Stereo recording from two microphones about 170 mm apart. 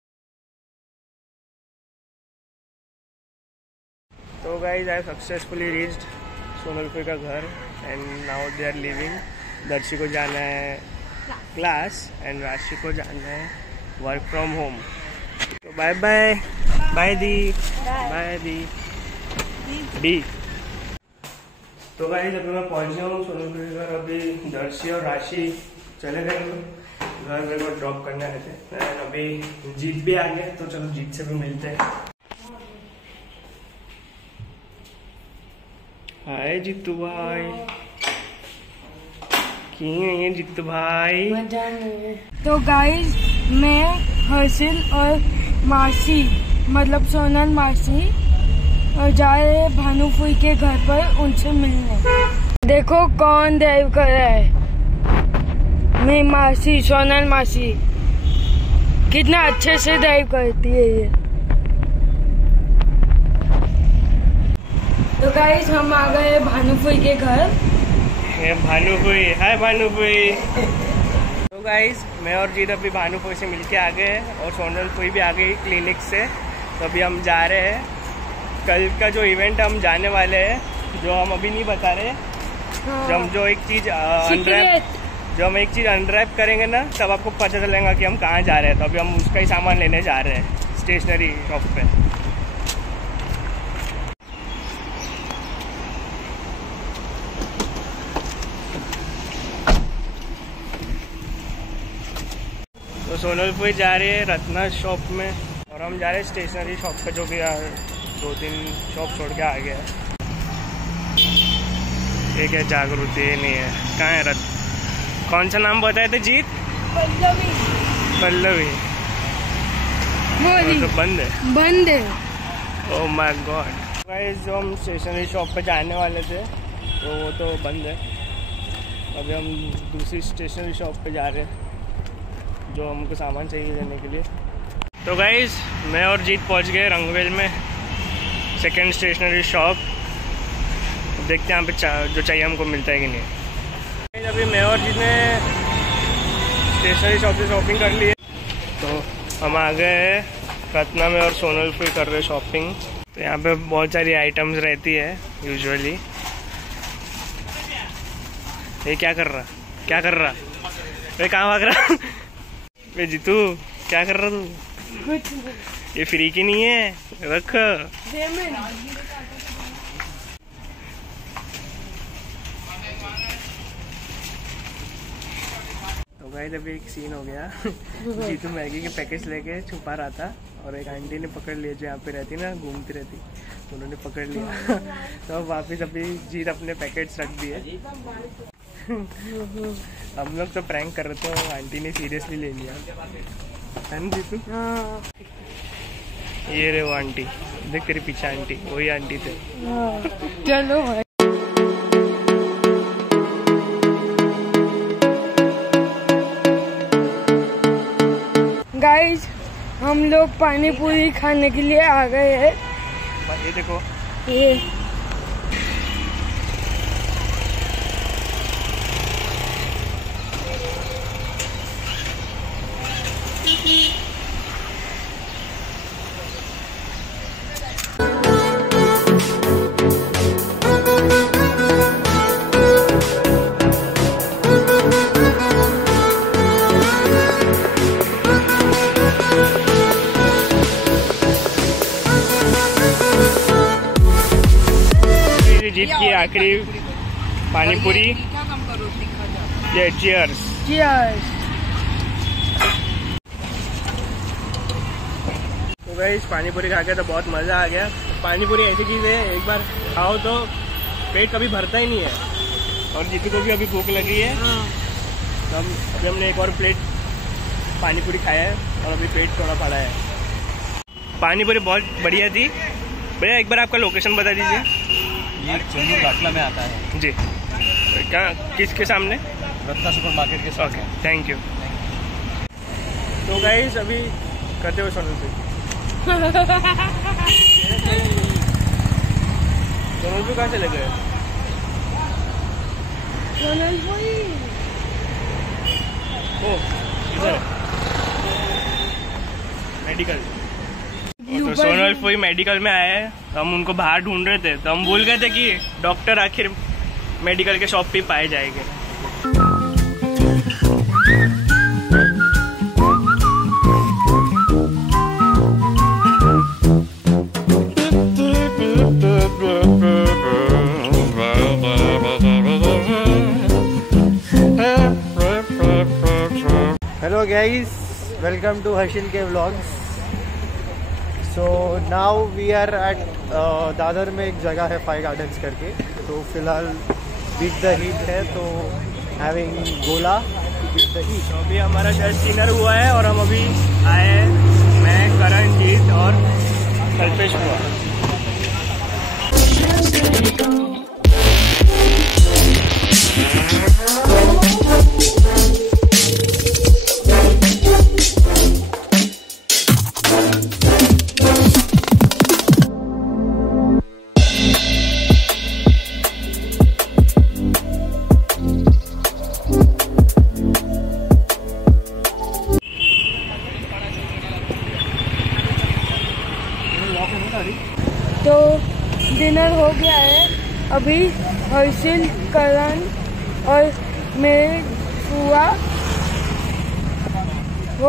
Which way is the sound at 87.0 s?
20° left (ahead or behind).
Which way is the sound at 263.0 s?
40° left (ahead or behind).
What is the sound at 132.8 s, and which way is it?
Speech, 30° left (ahead or behind).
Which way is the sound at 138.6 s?
5° right (ahead or behind).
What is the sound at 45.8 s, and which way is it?
A woman's voice, 15° left (ahead or behind).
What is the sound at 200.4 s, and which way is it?
A woman's voice, 10° right (ahead or behind).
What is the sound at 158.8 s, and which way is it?
Speech, centre (ahead or behind).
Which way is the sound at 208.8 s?
15° left (ahead or behind).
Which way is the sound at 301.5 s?
Centre (ahead or behind).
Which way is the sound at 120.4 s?
65° right (ahead or behind).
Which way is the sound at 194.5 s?
15° left (ahead or behind).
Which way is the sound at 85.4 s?
15° left (ahead or behind).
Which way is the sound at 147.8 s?
10° left (ahead or behind).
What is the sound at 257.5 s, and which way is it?
Speech, 20° left (ahead or behind).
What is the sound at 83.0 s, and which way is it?
Speech, 15° left (ahead or behind).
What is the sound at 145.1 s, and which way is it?
Speech, centre (ahead or behind).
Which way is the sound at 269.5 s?
20° left (ahead or behind).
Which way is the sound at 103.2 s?
Centre (ahead or behind).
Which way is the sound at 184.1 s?
5° left (ahead or behind).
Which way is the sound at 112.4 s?
20° right (ahead or behind).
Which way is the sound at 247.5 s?
10° right (ahead or behind).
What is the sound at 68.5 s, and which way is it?
Speech, centre (ahead or behind).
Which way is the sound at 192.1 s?
Centre (ahead or behind).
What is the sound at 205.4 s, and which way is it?
Music, centre (ahead or behind).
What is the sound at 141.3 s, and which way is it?
Speech, 5° right (ahead or behind).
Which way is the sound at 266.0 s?
20° left (ahead or behind).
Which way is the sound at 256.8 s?
Centre (ahead or behind).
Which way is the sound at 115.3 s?
15° right (ahead or behind).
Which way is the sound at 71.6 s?
15° left (ahead or behind).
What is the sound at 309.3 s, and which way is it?
Music, centre (ahead or behind).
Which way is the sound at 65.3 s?
15° right (ahead or behind).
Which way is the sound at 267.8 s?
20° left (ahead or behind).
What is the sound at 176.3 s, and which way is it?
Speech, 5° left (ahead or behind).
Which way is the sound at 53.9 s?
Centre (ahead or behind).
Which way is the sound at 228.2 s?
Centre (ahead or behind).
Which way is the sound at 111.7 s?
Centre (ahead or behind).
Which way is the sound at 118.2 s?
20° right (ahead or behind).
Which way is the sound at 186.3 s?
Centre (ahead or behind).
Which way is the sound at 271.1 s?
10° right (ahead or behind).